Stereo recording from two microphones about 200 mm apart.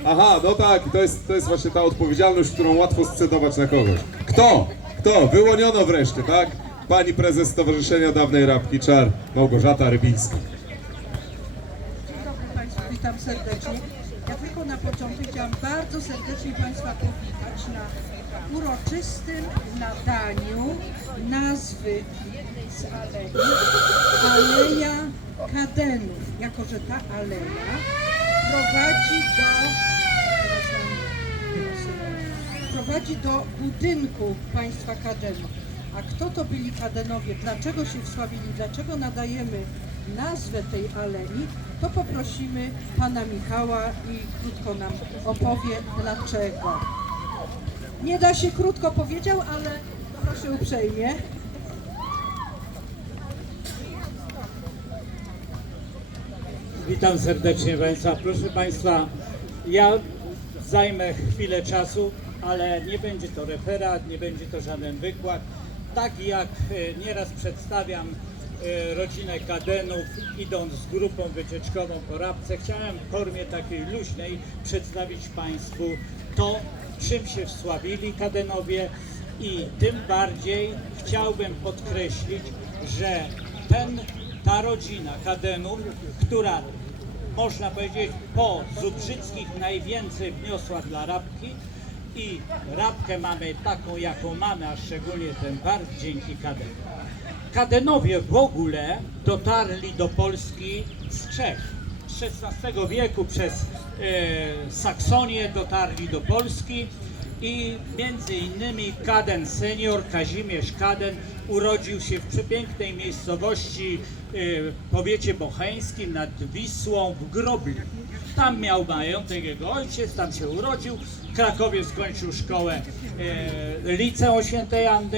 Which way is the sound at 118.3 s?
55° left (ahead or behind).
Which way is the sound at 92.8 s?
60° left (ahead or behind).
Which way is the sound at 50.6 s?
60° left (ahead or behind).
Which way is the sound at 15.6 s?
60° left (ahead or behind).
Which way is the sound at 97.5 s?
55° left (ahead or behind).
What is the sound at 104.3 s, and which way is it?
Speech, 60° left (ahead or behind).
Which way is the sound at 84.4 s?
55° left (ahead or behind).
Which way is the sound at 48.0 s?
55° left (ahead or behind).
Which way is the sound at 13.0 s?
60° left (ahead or behind).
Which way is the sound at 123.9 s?
55° left (ahead or behind).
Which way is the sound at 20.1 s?
55° left (ahead or behind).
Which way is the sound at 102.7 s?
60° left (ahead or behind).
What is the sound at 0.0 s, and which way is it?
A man's voice, 60° left (ahead or behind).